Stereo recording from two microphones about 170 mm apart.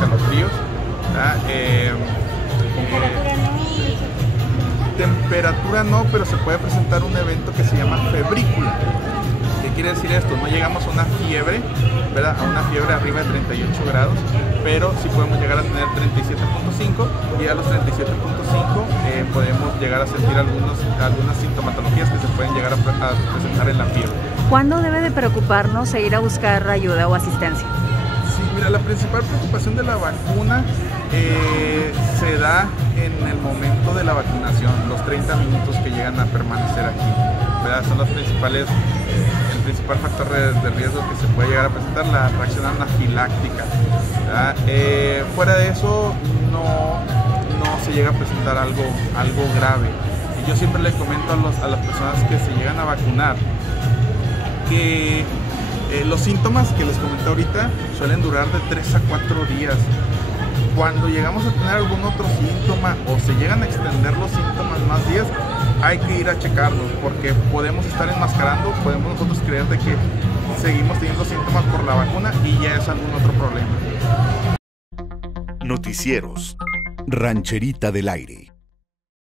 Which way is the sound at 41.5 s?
20° left (ahead or behind).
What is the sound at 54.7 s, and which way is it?
Speech, 30° left (ahead or behind).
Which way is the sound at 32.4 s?
30° left (ahead or behind).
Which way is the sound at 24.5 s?
10° left (ahead or behind).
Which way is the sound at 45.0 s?
25° left (ahead or behind).